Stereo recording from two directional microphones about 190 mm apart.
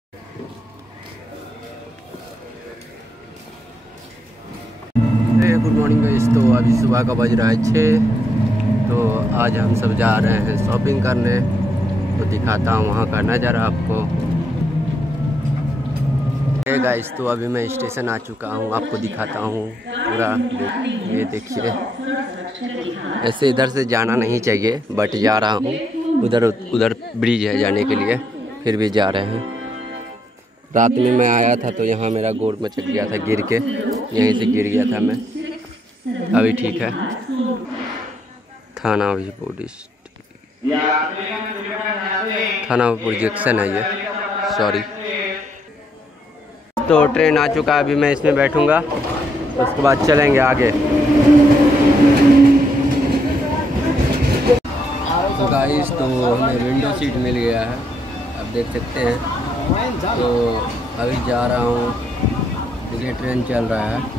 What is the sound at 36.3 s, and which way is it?
Speech, 5° right (ahead or behind).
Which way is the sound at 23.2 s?
25° right (ahead or behind).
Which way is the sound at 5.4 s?
15° right (ahead or behind).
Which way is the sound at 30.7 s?
40° right (ahead or behind).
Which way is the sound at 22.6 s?
80° right.